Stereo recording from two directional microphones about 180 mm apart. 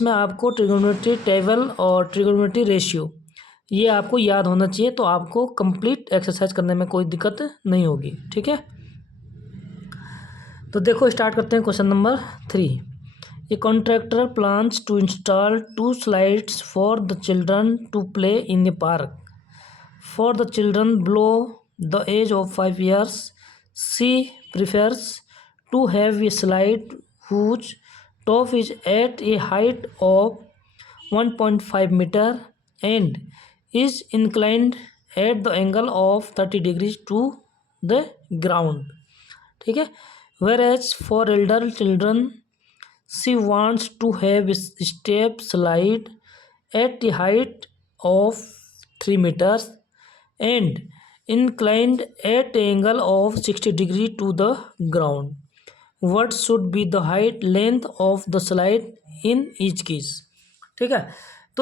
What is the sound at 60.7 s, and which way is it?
Speech, 15° left (ahead or behind).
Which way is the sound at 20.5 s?
35° left (ahead or behind).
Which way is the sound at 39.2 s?
25° left (ahead or behind).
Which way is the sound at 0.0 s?
30° left (ahead or behind).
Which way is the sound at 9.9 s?
15° left (ahead or behind).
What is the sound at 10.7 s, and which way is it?
Speech, 20° left (ahead or behind).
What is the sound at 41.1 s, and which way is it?
Speech, 35° left (ahead or behind).